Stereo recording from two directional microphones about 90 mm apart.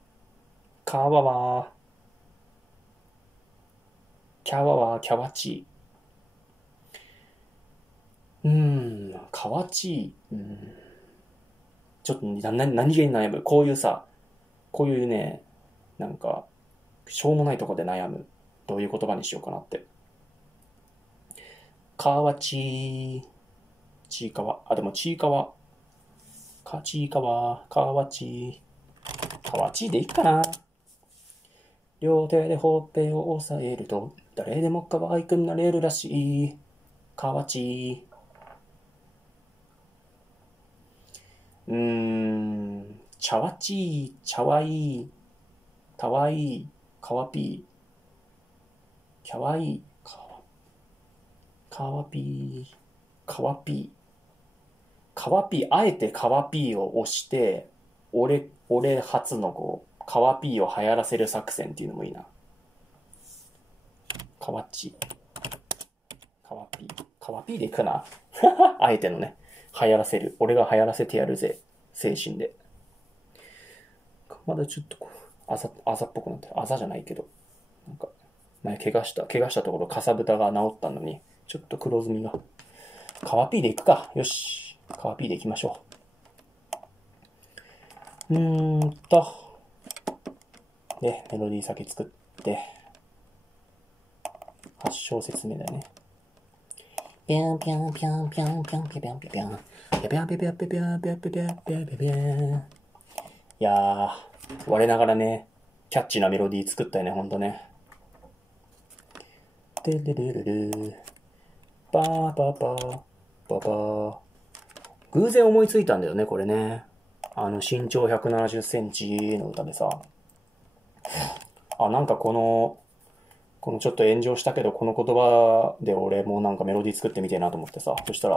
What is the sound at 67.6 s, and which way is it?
Speech, 30° left (ahead or behind).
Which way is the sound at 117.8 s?
20° left (ahead or behind).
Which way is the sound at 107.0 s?
15° left (ahead or behind).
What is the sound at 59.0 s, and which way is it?
Speech, 20° left (ahead or behind).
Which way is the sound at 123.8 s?
25° left (ahead or behind).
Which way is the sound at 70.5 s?
25° left (ahead or behind).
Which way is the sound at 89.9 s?
5° right (ahead or behind).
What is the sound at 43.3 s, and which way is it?
Speech, 30° right (ahead or behind).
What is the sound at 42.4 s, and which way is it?
Music, 25° right (ahead or behind).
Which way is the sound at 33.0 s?
15° right (ahead or behind).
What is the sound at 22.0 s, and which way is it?
Speech, 5° left (ahead or behind).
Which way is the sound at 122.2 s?
25° left (ahead or behind).